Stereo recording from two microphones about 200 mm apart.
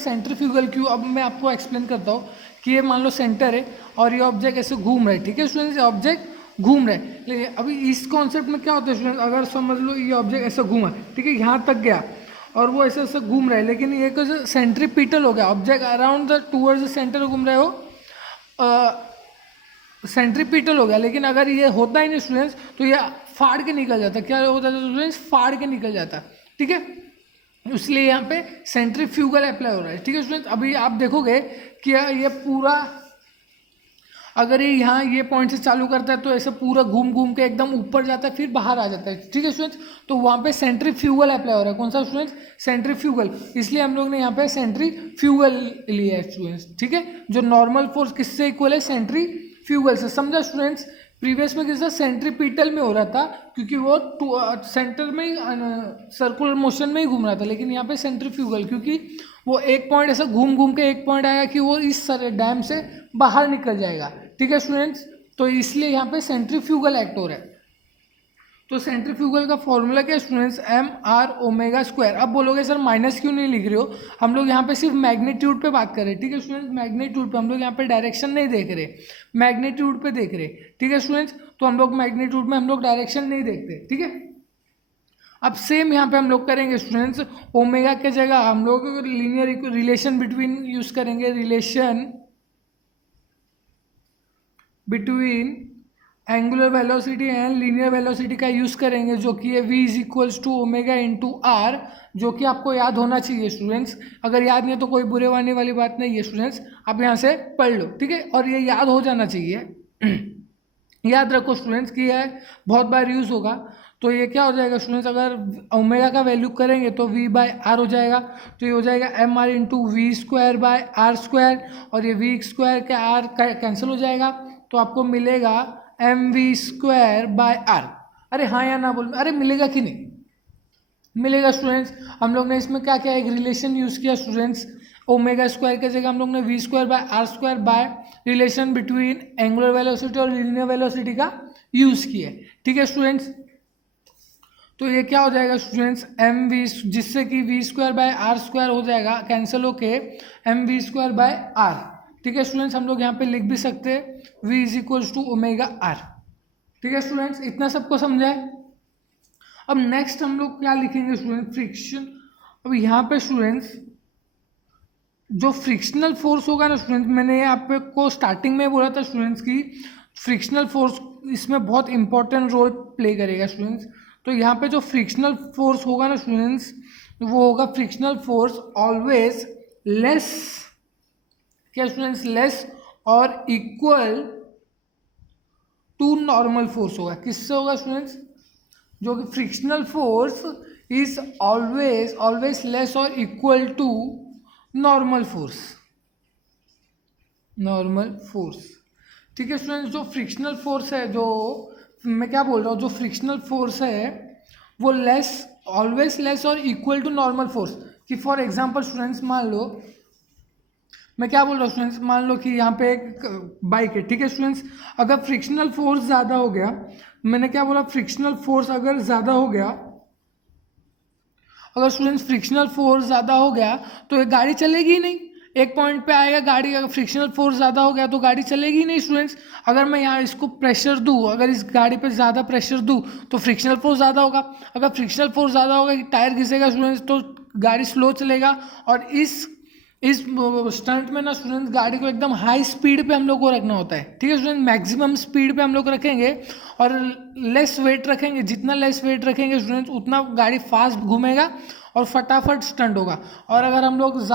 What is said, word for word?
Centrifugal Q, अब मैं आपको एक्सप्लेन करता हूँ कि ये मान लो सेंटर है और ये ऑब्जेक्ट ऐसे घूम रहा है, ठीक है स्टूडेंट्स, ऑब्जेक्ट घूम रहा है। लेकिन अभी इस कॉन्सेप्ट में क्या होता है स्टूडेंट, अगर समझ लो ये ऑब्जेक्ट ऐसा घूमा, ठीक है, यहाँ तक गया और वो ऐसे ऐसे घूम रहा है, लेकिन ये कैसे सेंट्रीपिटल हो गया, object around the towards the centre घूम रहे हो, सेंट्रीपिटल हो गया। लेकिन अगर ये होता ही नहीं स्टूडेंट्स तो ये फाड़ के निकल जाता, क्या होता है स्टूडेंट्स, फाड़ के निकल जाता, ठीक है, इसलिए यहाँ पे सेंट्रीफ्यूगल अप्लाई हो रहा है, ठीक है स्टूडेंट्स। अभी आप देखोगे कि ये पूरा, अगर ये यहाँ ये पॉइंट से चालू करता है तो ऐसे पूरा घूम घूम के एकदम ऊपर जाता है, फिर बाहर आ जाता है, ठीक है स्टूडेंट्स। तो वहाँ पे सेंट्रीफ्यूगल अप्लाई हो रहा है, कौन सा स्टूडेंट्स, सेंट्रीफ्यूगल, इसलिए हम लोग ने यहाँ पे सेंट्रीफ्यूगल लिया है स्टूडेंट्स, ठीक है। जो नॉर्मल फोर्स किससे इक्वल है, सेंट्रीफ्यूगल से, समझा स्टूडेंट्स। प्रीवियस में किसका, सेंट्रीपिटल में हो रहा था क्योंकि वो सेंटर में ही सर्कुलर मोशन में ही घूम रहा था, लेकिन यहाँ पे सेंट्रीफ्यूगल क्योंकि वो एक पॉइंट ऐसा घूम घूम के एक पॉइंट आया कि वो इस डैम से बाहर निकल जाएगा, ठीक है स्टूडेंट्स। तो इसलिए यहाँ पे सेंट्रीफ्यूगल एक्ट हो रहा है। तो सेंट्रीफ्यूगल का फॉर्मूला क्या है students, M R omega square. अब बोलोगे सर माइनस क्यों नहीं लिख रहे हो, हम लोग यहाँ पे सिर्फ मैग्नीट्यूड पे बात कर रहे हैं, ठीक है स्टूडेंट्स, मैग्नीट्यूड पे, हम लोग यहाँ पे डायरेक्शन नहीं देख रहे, मैग्नीट्यूड पे देख रहे, ठीक है स्टूडेंट्स। तो हम लोग मैग्नीट्यूड में हम लोग डायरेक्शन नहीं देखते, ठीक है। अब सेम यहाँ पे हम लोग करेंगे स्टूडेंट्स, ओमेगा के जगह हम लोग लीनियर रिलेशन बिटवीन यूज करेंगे, relation between angular velocity and linear velocity का यूज़ करेंगे, जो कि है v is equals to omega into are, जो कि आपको याद होना चाहिए स्टूडेंट्स। अगर याद नहीं है तो कोई बुरे वाने वाली बात नहीं है स्टूडेंट्स, आप यहाँ से पढ़ लो, ठीक है, और ये याद हो जाना चाहिए। याद रखो स्टूडेंट्स कि यह बहुत बार यूज़ होगा। तो ये क्या हो जाएगा स्टूडेंट्स, अगर ओमेगा का वैल्यू करेंगे तो v बाय आर हो जाएगा, तो ये हो जाएगा M R into we square by are square, और ये वी स्क्वायर का आर कैंसिल हो जाएगा, तो आपको मिलेगा M we square by are. अरे हाँ या ना बोल, अरे मिलेगा कि नहीं मिलेगा स्टूडेंट्स। हम लोग ने इसमें क्या क्या एक रिलेशन यूज़ किया स्टूडेंट्स, ओमेगा स्क्वायर के जगह हम लोग ने we square by are square by relation between angular velocity और लीनियर वेलोसिटी का यूज़ किया है, ठीक है स्टूडेंट्स। तो ये क्या हो जाएगा स्टूडेंट्स, एम वी, जिससे कि we square by are square हो जाएगा कैंसिल होके M we square by are, ठीक है स्टूडेंट्स। हम लोग यहाँ पे लिख भी सकते हैं v is equals to omega are, ठीक है स्टूडेंट्स, इतना सबको समझा है। अब नेक्स्ट हम लोग क्या लिखेंगे स्टूडेंट, फ्रिक्शन। अब यहाँ पे स्टूडेंट्स जो फ्रिक्शनल फोर्स होगा ना स्टूडेंट्स, मैंने आपको स्टार्टिंग में बोला था स्टूडेंट्स की फ्रिक्शनल फोर्स इसमें बहुत इंपॉर्टेंट रोल प्ले करेगा स्टूडेंट्स। तो यहाँ पे जो फ्रिक्शनल फोर्स होगा ना स्टूडेंट्स, वो होगा फ्रिक्शनल फोर्स ऑलवेज लेस, क्या स्टूडेंट्स, लेस और इक्वल टू नॉर्मल फोर्स होगा। किससे होगा स्टूडेंट्स, जो कि frictional force is always always less और equal to normal force, normal force, ठीक है स्टूडेंट्स। जो फ्रिक्शनल फोर्स है, जो मैं क्या बोल रहा हूँ, जो फ्रिक्शनल फोर्स है वो लेस, ऑलवेज लेस और इक्वल टू नॉर्मल फोर्स। कि फॉर एग्जांपल स्टूडेंट्स मान लो, मैं क्या बोल रहा हूँ स्टूडेंट्स, मान लो कि यहाँ पे एक बाइक है, ठीक है स्टूडेंट्स, अगर फ्रिक्शनल फोर्स ज़्यादा हो गया, मैंने क्या बोला, फ्रिक्शनल फोर्स अगर ज़्यादा हो गया, अगर स्टूडेंट्स फ्रिक्शनल फोर्स ज़्यादा हो गया तो ये गाड़ी चलेगी ही नहीं, एक पॉइंट पे आएगा गाड़ी, अगर फ्रिक्शनल फोर्स ज़्यादा हो गया तो गाड़ी चलेगी नहीं स्टूडेंट्स। अगर मैं यहाँ इसको प्रेशर दूँ, अगर इस गाड़ी पे ज़्यादा प्रेशर दूँ तो फ्रिक्शनल फोर्स ज़्यादा होगा, अगर फ्रिक्शनल फोर्स ज़्यादा होगा कि टायर घिसेगा स्टूडेंट्स तो गाड़ी स्लो चलेगा। और इस इस स्टंट में ना स्टूडेंट्स गाड़ी को एकदम हाई स्पीड पे हम लोग को रखना होता है, ठीक है स्टूडेंट, मैक्सिमम स्पीड पे हम लोग रखेंगे और लेस वेट रखेंगे। जितना लेस वेट रखेंगे स्टूडेंट्स उतना गाड़ी फास्ट घूमेगा और फटाफट स्टंट होगा। और अगर हम लोग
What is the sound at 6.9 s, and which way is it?
A man's voice, 35° right (ahead or behind).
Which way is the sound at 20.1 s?
45° right (ahead or behind).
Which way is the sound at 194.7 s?
40° right (ahead or behind).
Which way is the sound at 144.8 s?
40° right (ahead or behind).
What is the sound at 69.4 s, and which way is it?
A woman's voice, 45° right (ahead or behind).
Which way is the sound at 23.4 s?
40° right (ahead or behind).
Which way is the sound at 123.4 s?
20° right (ahead or behind).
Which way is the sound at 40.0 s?
35° right (ahead or behind).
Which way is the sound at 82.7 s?
25° right (ahead or behind).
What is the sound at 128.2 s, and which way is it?
A man's voice, 10° right (ahead or behind).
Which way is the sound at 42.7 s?
40° right (ahead or behind).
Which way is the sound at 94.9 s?
40° right (ahead or behind).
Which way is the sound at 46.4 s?
35° right (ahead or behind).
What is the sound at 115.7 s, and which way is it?
Speech, 45° right (ahead or behind).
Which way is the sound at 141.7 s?
25° right (ahead or behind).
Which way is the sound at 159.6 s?
40° right (ahead or behind).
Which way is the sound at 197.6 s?
45° right (ahead or behind).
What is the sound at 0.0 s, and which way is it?
A man's voice, 20° right (ahead or behind).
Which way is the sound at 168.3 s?
40° right (ahead or behind).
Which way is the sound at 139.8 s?
20° right (ahead or behind).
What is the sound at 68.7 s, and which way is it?
A woman's voice, 55° right (ahead or behind).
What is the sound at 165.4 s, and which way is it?
A man's voice, 60° right (ahead or behind).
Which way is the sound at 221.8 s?
35° right (ahead or behind).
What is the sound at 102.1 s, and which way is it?
Speech, 15° right (ahead or behind).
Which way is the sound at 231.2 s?
45° right (ahead or behind).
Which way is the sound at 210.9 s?
20° right (ahead or behind).